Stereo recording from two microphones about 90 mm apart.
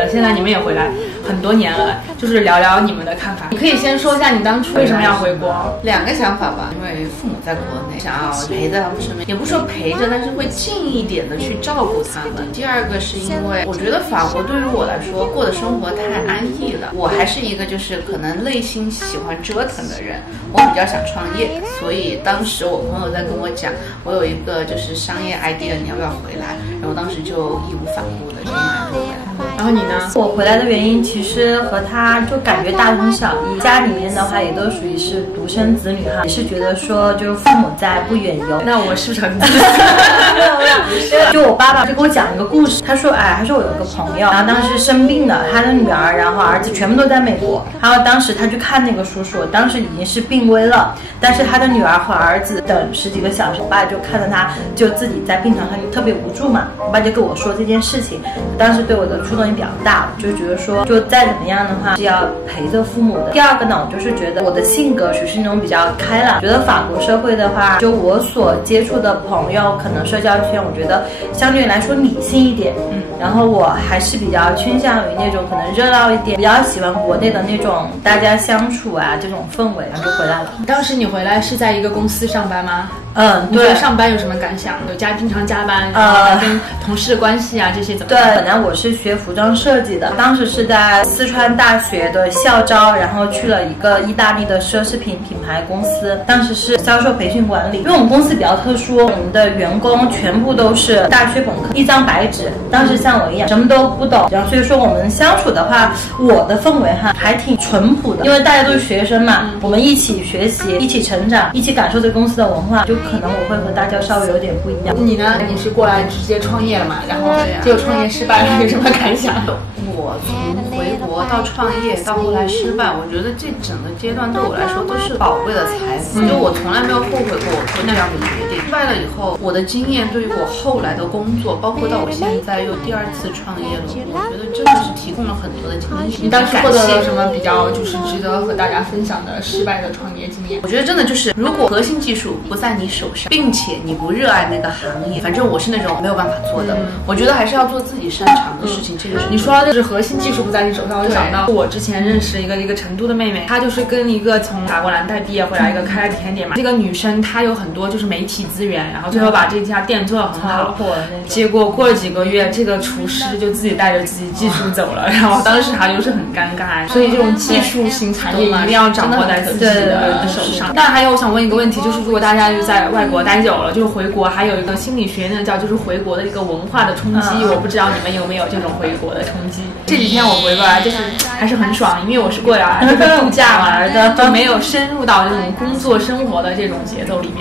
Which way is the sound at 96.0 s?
20° right (ahead or behind).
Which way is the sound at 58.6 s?
20° right (ahead or behind).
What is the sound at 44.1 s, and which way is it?
A woman's voice, 20° right (ahead or behind).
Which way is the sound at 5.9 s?
15° left (ahead or behind).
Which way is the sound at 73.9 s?
20° right (ahead or behind).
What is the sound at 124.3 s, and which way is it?
A woman's voice, 5° left (ahead or behind).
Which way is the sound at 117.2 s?
Centre (ahead or behind).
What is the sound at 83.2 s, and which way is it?
A woman's voice, 15° right (ahead or behind).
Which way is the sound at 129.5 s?
15° left (ahead or behind).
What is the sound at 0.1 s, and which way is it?
A woman's voice, 10° right (ahead or behind).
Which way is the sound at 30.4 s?
20° right (ahead or behind).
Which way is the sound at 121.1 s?
10° left (ahead or behind).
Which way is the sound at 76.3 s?
20° right (ahead or behind).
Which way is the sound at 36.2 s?
15° right (ahead or behind).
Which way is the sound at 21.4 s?
10° left (ahead or behind).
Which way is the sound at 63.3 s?
20° right (ahead or behind).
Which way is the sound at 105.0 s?
15° right (ahead or behind).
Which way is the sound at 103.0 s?
15° right (ahead or behind).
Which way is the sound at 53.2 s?
20° right (ahead or behind).